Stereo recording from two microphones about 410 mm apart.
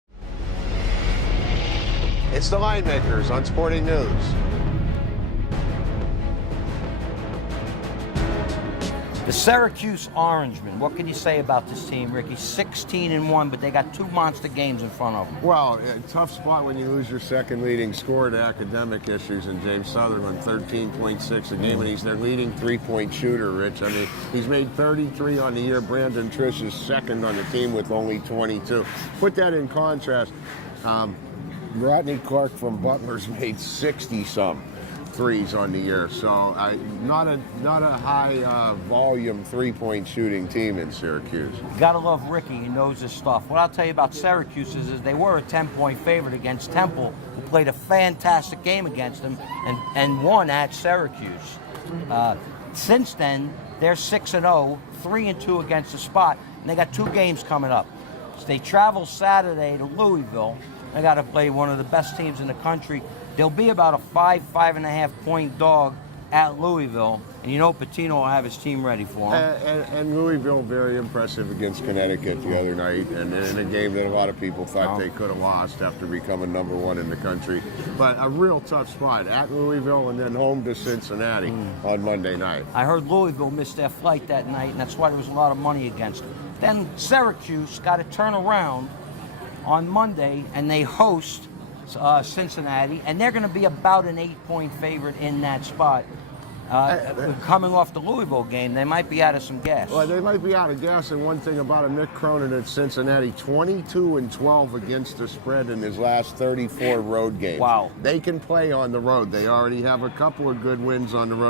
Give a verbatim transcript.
It's the Line Makers on Sporting News. The Syracuse Orangemen, what can you say about this team, Ricky? sixteen and one, but they got two monster games in front of them. Well, a tough spot when you lose your second leading scorer to academic issues in James Sutherland, thirteen point six a game, and he's their leading three-point shooter, Rich. I mean, he's made thirty-three on the year. Brandon Trish is second on the team with only twenty-two. Put that in contrast. Um, Rodney Clark from Butler's made sixty-some threes on the year, so I, not a not a high uh, volume three-point shooting team in Syracuse. Gotta love Ricky, he knows his stuff. What I'll tell you about Syracuse is, is they were a ten-point favorite against Temple, who played a fantastic game against them and, and won at Syracuse. Uh, since then, they're six and oh, three and two against the spot, and they got two games coming up. So they travel Saturday to Louisville. They got to play one of the best teams in the country. They'll be about a five, five and a half point dog at Louisville, and you know Pitino will have his team ready for him. And, and, and Louisville very impressive against Connecticut the other night, and in a game that a lot of people thought oh. they could have lost after becoming number one in the country. But a real tough spot at Louisville and then home to Cincinnati mm. on Monday night. I heard Louisville missed their flight that night, and that's why there was a lot of money against them. Then Syracuse got to turn around on Monday, and they host uh, Cincinnati, and they're going to be about an eight-point favorite in that spot. Uh, coming off the Louisville game, they might be out of some gas. Well, they might be out of gas, and one thing about a Mick Cronin at Cincinnati, twenty-two and twelve against the spread in his last thirty-four road games. Wow. They can play on the road. They already have a couple of good wins on the road.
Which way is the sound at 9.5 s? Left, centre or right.
Left.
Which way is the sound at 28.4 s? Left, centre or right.
Right.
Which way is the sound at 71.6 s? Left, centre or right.
Centre.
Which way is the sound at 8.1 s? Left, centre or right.
Centre.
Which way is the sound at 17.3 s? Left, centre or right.
Right.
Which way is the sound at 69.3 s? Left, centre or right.
Right.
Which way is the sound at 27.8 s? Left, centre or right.
Centre.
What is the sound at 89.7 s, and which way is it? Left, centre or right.
Speech, left.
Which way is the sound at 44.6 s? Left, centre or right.
Left.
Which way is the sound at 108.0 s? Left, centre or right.
Right.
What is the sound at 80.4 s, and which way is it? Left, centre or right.
Speech, right.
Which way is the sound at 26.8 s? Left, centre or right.
Right.